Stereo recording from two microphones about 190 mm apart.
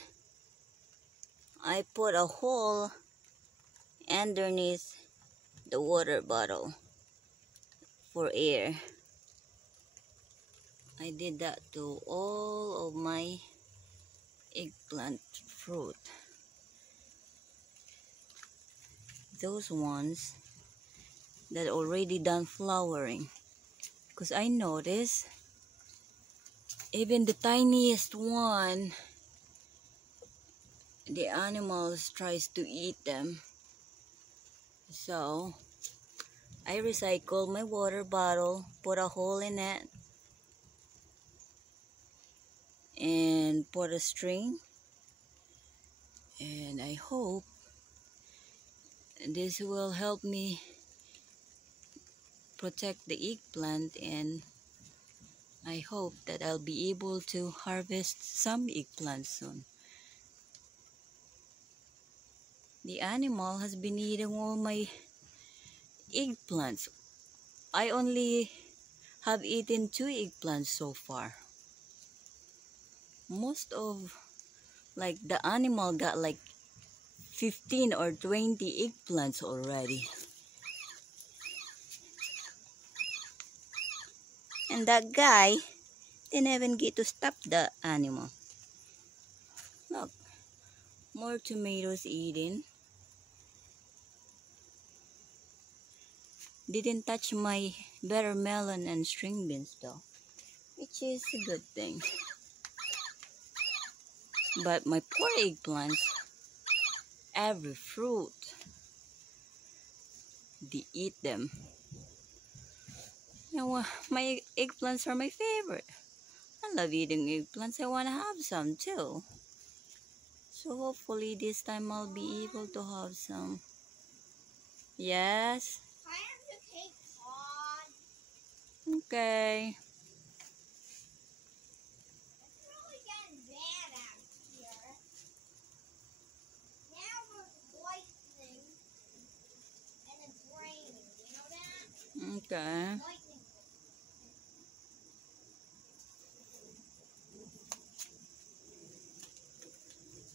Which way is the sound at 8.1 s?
5° right (ahead or behind).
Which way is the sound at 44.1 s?
10° right (ahead or behind).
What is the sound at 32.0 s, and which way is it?
Speech, 15° right (ahead or behind).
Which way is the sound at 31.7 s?
35° right (ahead or behind).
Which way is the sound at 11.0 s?
10° right (ahead or behind).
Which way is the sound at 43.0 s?
5° left (ahead or behind).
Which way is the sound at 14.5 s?
5° right (ahead or behind).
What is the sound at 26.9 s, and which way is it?
Speech, 5° right (ahead or behind).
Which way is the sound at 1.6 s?
15° right (ahead or behind).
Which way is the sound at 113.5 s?
5° left (ahead or behind).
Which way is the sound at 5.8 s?
25° right (ahead or behind).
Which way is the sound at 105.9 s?
35° left (ahead or behind).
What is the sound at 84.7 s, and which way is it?
Speech, 10° left (ahead or behind).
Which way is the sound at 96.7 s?
Centre (ahead or behind).